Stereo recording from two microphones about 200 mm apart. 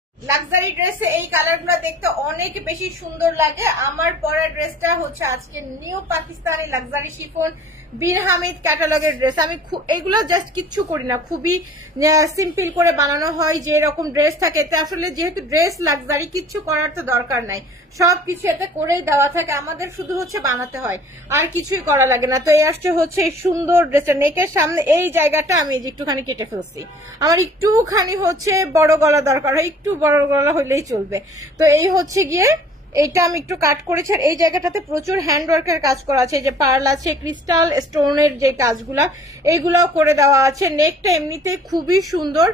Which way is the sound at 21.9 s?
15° right (ahead or behind).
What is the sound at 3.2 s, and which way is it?
A woman's voice, 15° right (ahead or behind).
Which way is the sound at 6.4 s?
15° right (ahead or behind).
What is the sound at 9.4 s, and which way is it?
A woman's voice, 20° right (ahead or behind).